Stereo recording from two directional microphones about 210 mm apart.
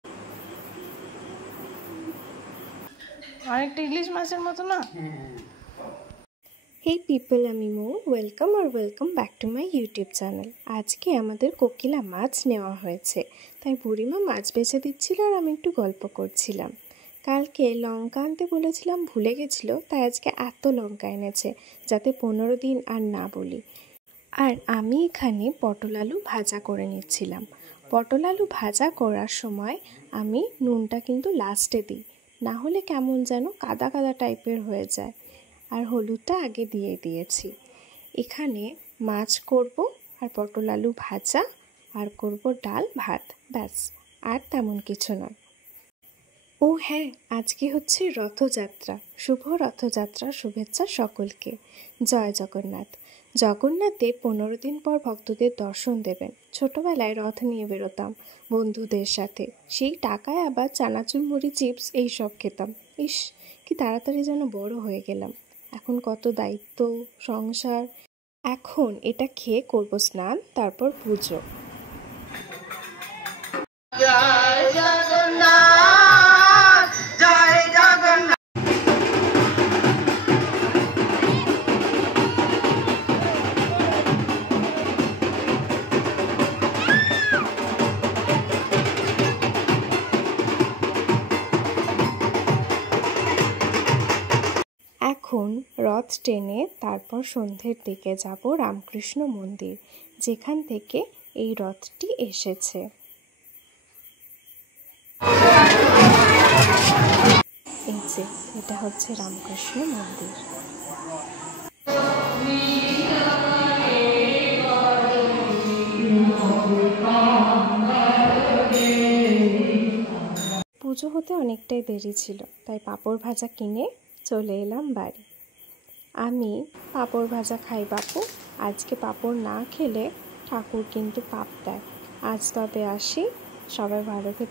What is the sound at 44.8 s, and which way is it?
Speech, 30° right (ahead or behind).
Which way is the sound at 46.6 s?
35° right (ahead or behind).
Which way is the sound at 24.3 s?
40° right (ahead or behind).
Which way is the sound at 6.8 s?
30° right (ahead or behind).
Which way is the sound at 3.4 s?
5° left (ahead or behind).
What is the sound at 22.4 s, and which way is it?
Speech, 30° right (ahead or behind).